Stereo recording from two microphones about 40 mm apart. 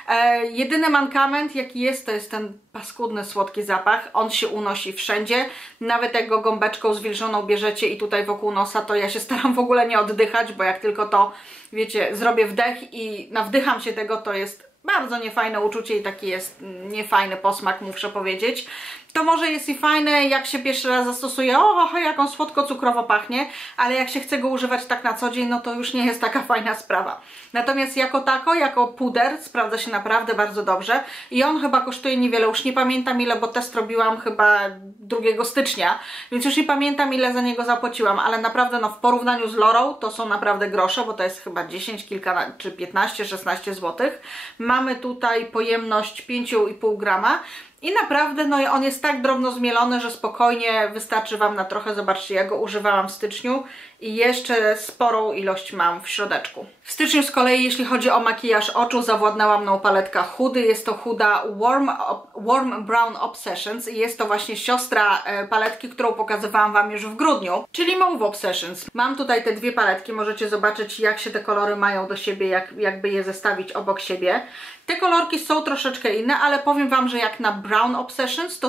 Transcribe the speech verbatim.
E, jedyny mankament jaki jest, to jest ten paskudny, słodki zapach. On się unosi wszędzie. Nawet jak go gąbeczką zwilżoną bierzecie i tutaj wokół nosa, to ja się staram w ogóle nie oddychać, bo jak tylko to, wiecie, zrobię wdech i nawdycham się tego, to jest bardzo niefajne uczucie i taki jest niefajny posmak, muszę powiedzieć. To może jest i fajne, jak się pierwszy raz zastosuje, o, jak on słodko-cukrowo pachnie, ale jak się chce go używać tak na co dzień, no to już nie jest taka fajna sprawa. Natomiast jako tako, jako puder sprawdza się naprawdę bardzo dobrze i on chyba kosztuje niewiele, już nie pamiętam ile, bo test robiłam chyba drugiego stycznia, więc już nie pamiętam ile za niego zapłaciłam, ale naprawdę no w porównaniu z Lorą to są naprawdę grosze, bo to jest chyba dziesięć, kilka, czy piętnaście, szesnaście złotych. Mamy tutaj pojemność pięć i pół grama. I naprawdę, no on jest tak drobno zmielony, że spokojnie wystarczy Wam na trochę. Zobaczcie, ja go używałam w styczniu i jeszcze sporą ilość mam w środeczku. W styczniu z kolei, jeśli chodzi o makijaż oczu, zawładnęła mną paletka Hudy. Jest to Huda Warm, Warm Brown Obsessions i jest to właśnie siostra paletki, którą pokazywałam Wam już w grudniu, czyli Mauve Obsessions. Mam tutaj te dwie paletki, możecie zobaczyć jak się te kolory mają do siebie, jak, jakby je zestawić obok siebie. Te kolorki są troszeczkę inne, ale powiem Wam, że jak na Brown Obsessions to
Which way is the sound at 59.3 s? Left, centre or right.
Centre.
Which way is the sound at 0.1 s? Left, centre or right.
Centre.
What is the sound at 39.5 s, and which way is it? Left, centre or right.
Speech, centre.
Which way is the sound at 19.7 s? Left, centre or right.
Centre.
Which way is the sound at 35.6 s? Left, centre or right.
Centre.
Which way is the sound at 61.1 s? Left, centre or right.
Centre.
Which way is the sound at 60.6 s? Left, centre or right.
Left.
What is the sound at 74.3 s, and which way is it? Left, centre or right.
Speech, centre.